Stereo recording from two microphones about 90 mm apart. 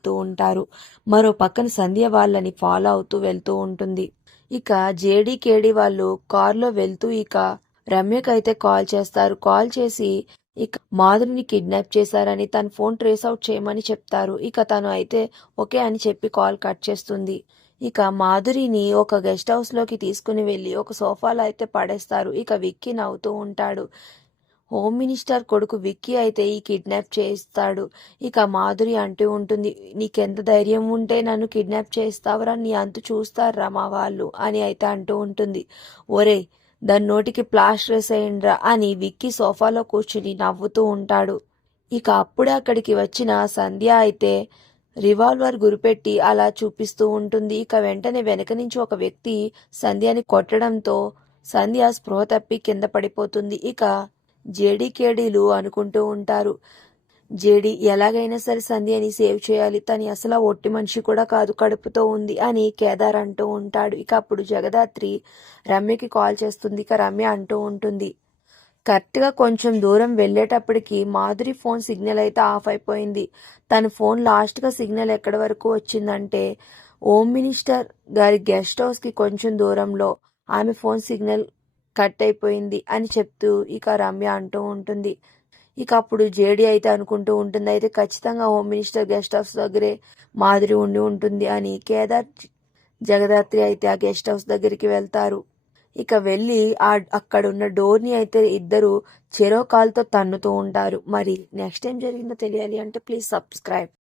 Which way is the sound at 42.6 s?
50° left (ahead or behind).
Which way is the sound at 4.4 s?
35° left (ahead or behind).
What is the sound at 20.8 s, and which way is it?
A woman's voice, 40° left (ahead or behind).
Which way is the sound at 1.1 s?
90° left.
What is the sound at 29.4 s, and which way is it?
A woman's voice, 45° left (ahead or behind).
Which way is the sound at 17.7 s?
35° left (ahead or behind).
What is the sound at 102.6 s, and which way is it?
A woman's voice, 35° left (ahead or behind).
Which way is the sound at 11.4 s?
60° left (ahead or behind).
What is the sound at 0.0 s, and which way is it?
Speech, 80° left.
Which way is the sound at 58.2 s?
35° left (ahead or behind).